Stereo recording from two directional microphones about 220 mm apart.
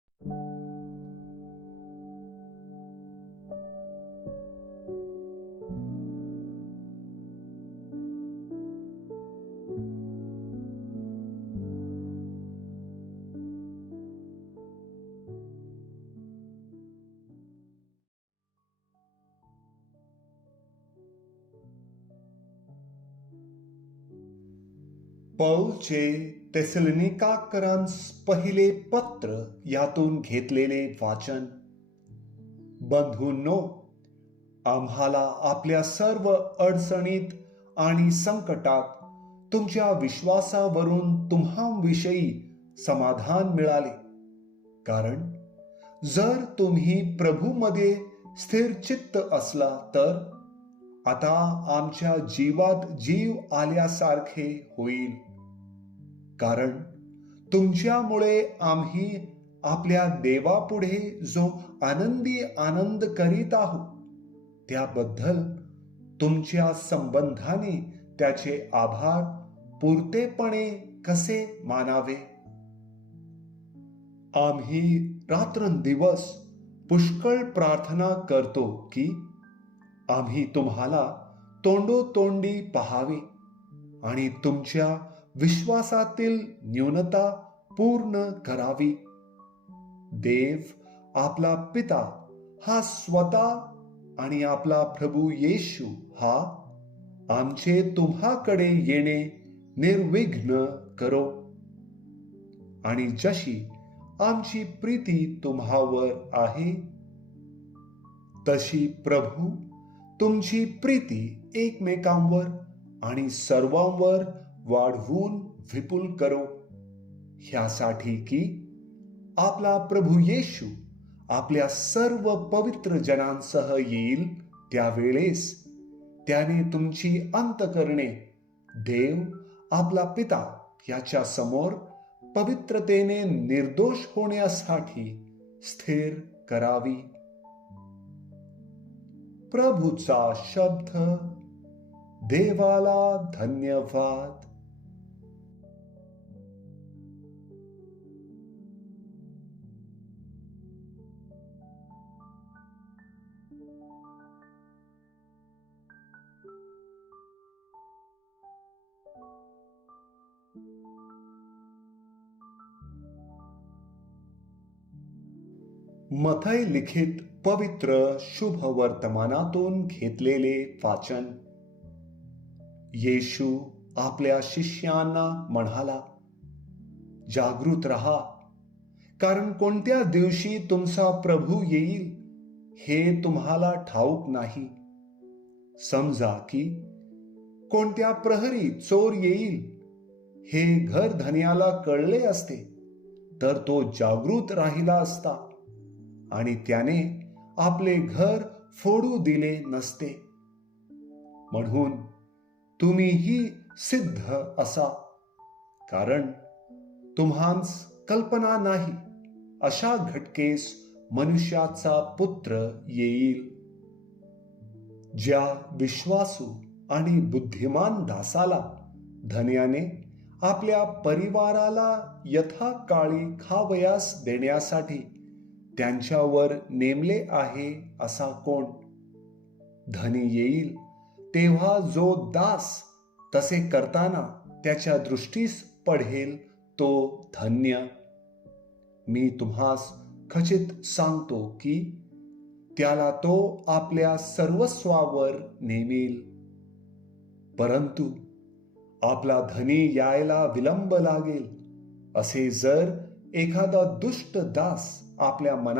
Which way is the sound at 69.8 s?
40° right (ahead or behind).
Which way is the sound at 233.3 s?
40° right (ahead or behind).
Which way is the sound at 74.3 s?
35° right (ahead or behind).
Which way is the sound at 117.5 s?
40° right (ahead or behind).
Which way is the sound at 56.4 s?
35° right (ahead or behind).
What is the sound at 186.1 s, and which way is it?
A man's voice, 35° right (ahead or behind).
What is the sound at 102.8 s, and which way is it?
A man's voice, 40° right (ahead or behind).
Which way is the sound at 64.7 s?
40° right (ahead or behind).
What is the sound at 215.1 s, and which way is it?
A man's voice, 35° right (ahead or behind).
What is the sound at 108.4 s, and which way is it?
A man's voice, 35° right (ahead or behind).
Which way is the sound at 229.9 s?
40° right (ahead or behind).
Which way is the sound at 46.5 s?
35° right (ahead or behind).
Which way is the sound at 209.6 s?
40° right (ahead or behind).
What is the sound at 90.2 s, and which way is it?
Speech, 40° right (ahead or behind).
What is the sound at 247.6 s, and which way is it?
Speech, 35° right (ahead or behind).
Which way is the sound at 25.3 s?
35° right (ahead or behind).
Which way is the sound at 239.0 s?
40° right (ahead or behind).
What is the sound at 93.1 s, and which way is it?
A man's voice, 40° right (ahead or behind).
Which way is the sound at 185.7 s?
40° right (ahead or behind).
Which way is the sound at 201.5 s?
40° right (ahead or behind).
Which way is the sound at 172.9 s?
40° right (ahead or behind).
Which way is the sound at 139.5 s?
35° right (ahead or behind).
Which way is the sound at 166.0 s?
35° right (ahead or behind).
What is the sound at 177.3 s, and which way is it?
A man's voice, 40° right (ahead or behind).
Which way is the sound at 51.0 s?
35° right (ahead or behind).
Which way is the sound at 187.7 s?
35° right (ahead or behind).